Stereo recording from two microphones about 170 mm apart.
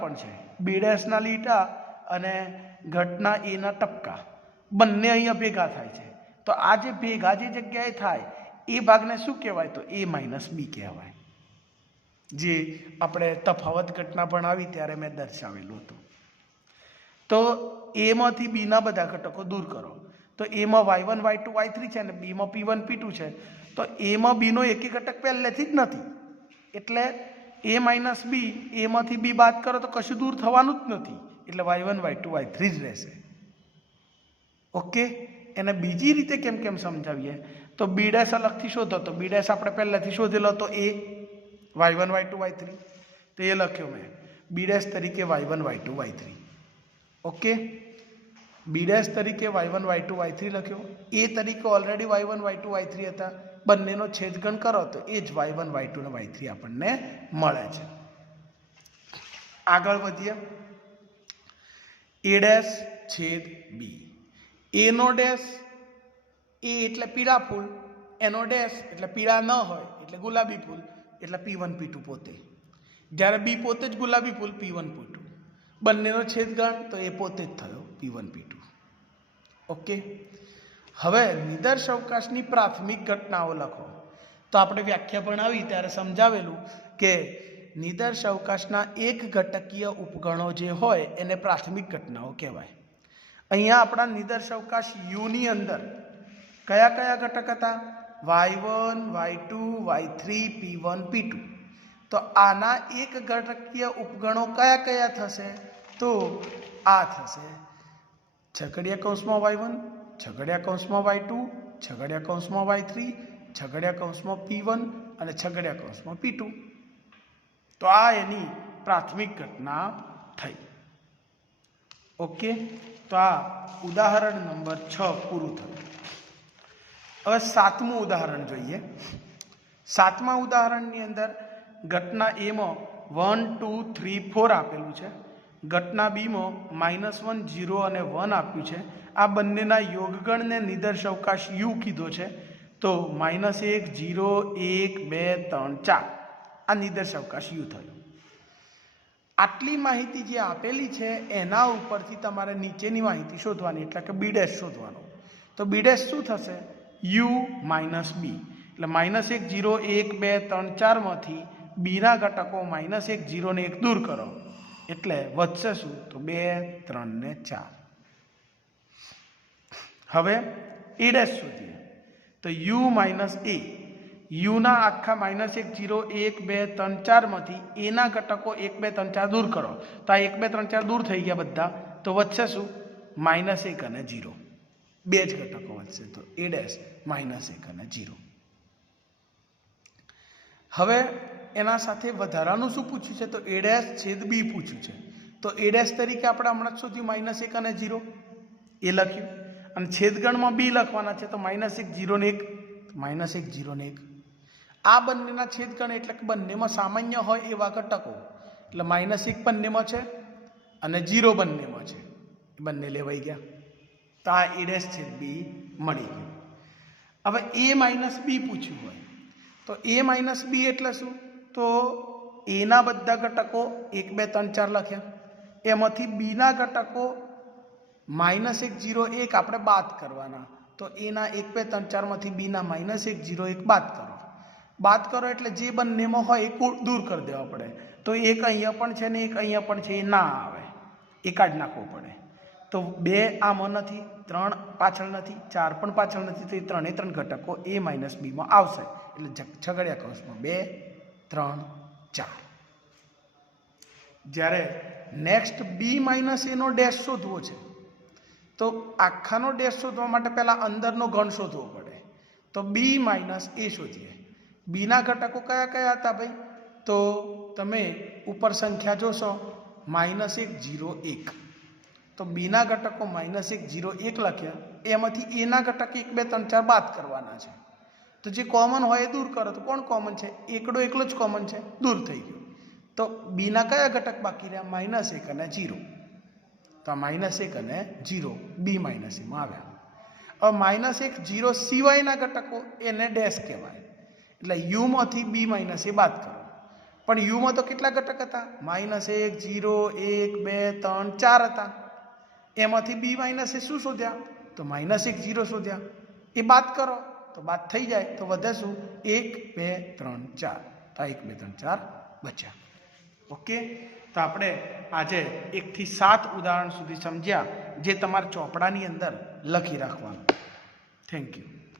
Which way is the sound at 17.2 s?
10° right (ahead or behind).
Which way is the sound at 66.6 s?
25° right (ahead or behind).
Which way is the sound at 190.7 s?
25° right (ahead or behind).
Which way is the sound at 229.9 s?
25° right (ahead or behind).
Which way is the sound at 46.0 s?
20° right (ahead or behind).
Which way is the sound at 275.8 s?
25° right (ahead or behind).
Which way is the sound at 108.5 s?
20° right (ahead or behind).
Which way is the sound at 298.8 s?
20° right (ahead or behind).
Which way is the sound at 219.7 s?
20° right (ahead or behind).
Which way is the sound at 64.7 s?
25° right (ahead or behind).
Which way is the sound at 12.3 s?
20° right (ahead or behind).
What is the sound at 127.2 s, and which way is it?
A man's voice, 15° right (ahead or behind).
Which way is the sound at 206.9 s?
25° right (ahead or behind).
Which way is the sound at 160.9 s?
10° right (ahead or behind).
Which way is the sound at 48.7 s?
25° right (ahead or behind).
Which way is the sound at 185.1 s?
20° right (ahead or behind).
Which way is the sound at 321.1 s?
10° right (ahead or behind).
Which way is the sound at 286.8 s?
20° right (ahead or behind).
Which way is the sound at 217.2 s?
20° right (ahead or behind).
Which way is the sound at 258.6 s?
25° right (ahead or behind).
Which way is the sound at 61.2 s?
25° right (ahead or behind).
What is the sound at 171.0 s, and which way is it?
A man's voice, 15° right (ahead or behind).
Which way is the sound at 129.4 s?
20° right (ahead or behind).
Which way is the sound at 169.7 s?
15° right (ahead or behind).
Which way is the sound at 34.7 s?
20° right (ahead or behind).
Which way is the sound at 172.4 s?
10° right (ahead or behind).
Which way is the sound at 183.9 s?
15° right (ahead or behind).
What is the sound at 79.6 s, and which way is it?
A man's voice, 25° right (ahead or behind).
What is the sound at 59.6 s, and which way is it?
A man's voice, 20° right (ahead or behind).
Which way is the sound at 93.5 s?
20° right (ahead or behind).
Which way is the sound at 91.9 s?
30° right (ahead or behind).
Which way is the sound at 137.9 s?
10° right (ahead or behind).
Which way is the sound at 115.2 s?
20° right (ahead or behind).